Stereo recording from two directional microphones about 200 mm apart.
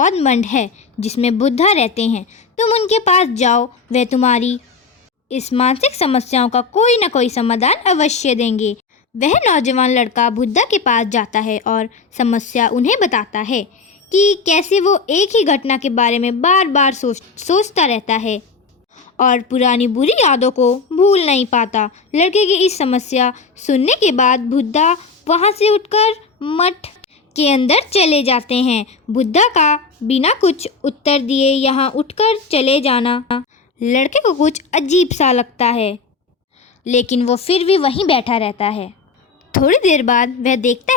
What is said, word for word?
बहुत मंड है जिसमें बुद्धा रहते हैं। तुम उनके पास जाओ, वे तुम्हारी इस मानसिक समस्याओं का कोई न कोई समाधान अवश्य देंगे। वह नौजवान लड़का बुद्धा के पास जाता है और समस्या उन्हें बताता है कि कैसे वो एक ही घटना के बारे में बार बार सोच सोचता रहता है और पुरानी बुरी यादों को भूल नहीं पाता। लड़के की इस समस्या सुनने के बाद बुद्धा वहाँ से उठकर मठ के अंदर चले जाते हैं। बुद्धा का बिना कुछ उत्तर दिए यहाँ उठकर चले जाना लड़के को कुछ अजीब सा लगता है, लेकिन वो फिर भी वहीं बैठा रहता है। थोड़ी देर बाद वह देखता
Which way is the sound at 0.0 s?
35° left (ahead or behind).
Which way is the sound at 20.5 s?
35° left (ahead or behind).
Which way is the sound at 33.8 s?
40° left (ahead or behind).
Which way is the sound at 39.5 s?
40° left (ahead or behind).